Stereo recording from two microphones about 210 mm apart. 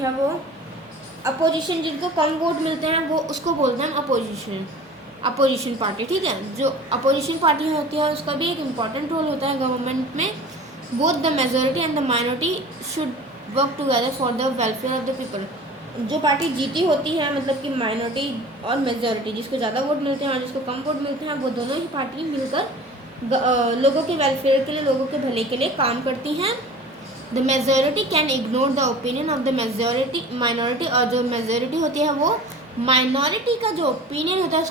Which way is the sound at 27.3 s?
35° right (ahead or behind).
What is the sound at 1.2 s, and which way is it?
A woman's voice, 20° right (ahead or behind).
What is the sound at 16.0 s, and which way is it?
A woman's voice, 20° right (ahead or behind).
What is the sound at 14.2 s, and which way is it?
A woman's voice, 20° right (ahead or behind).